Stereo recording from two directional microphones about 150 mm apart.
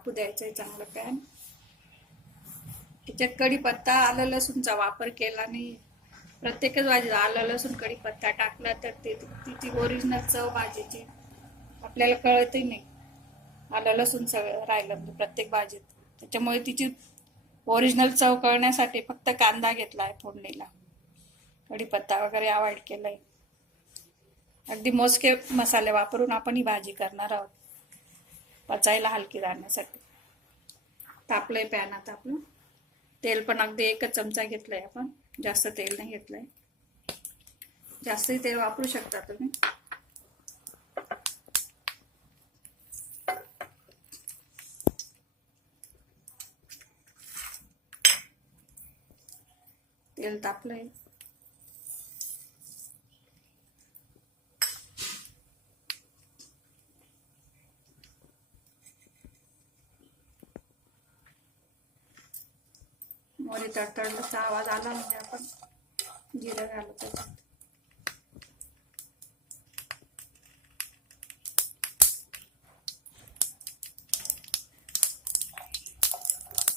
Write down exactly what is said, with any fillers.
टाकू द्यायचंय चांगलं पॅन. त्याच्यात कढीपत्ता आलं लसूणचा वापर केला नाही. प्रत्येकच भाजीत आलं लसूण कढीपत्ता टाकला तर ते तिची ओरिजिनल चव भाजीची आपल्याला कळतही नाही. आलं लसूण सगळं राहिलं म्हणजे प्रत्येक भाजीत. त्याच्यामुळे तिची ओरिजिनल चव कळण्यासाठी फक्त कांदा घेतलाय फोडणीला, कढीपत्ता वगैरे अवॉइड केलाय. अगदी मोजके मसाले वापरून आपण ही भाजी करणार आहोत, पचायला हलकी राहण्यासाठी. तापलंय पॅन आता आपलं. तेल पण अगदी एकच चमचा घेतलंय आपण, जास्त तेल नाही घेतलंय. जास्तही तेल वापरू शकता तुम्ही. तेल तापलंय. मोहरी तडतडल्याचा आवाज आला म्हणजे आपण जिरं घालू त्याच्यात.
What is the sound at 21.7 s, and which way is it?
A woman's voice, 50° right (ahead or behind).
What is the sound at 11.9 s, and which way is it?
Speech, 90° right.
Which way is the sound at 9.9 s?
75° right (ahead or behind).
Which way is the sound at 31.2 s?
80° right.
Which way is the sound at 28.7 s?
45° right (ahead or behind).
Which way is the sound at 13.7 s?
70° right (ahead or behind).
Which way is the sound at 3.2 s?
70° right (ahead or behind).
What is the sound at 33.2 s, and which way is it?
A woman's voice, 55° right (ahead or behind).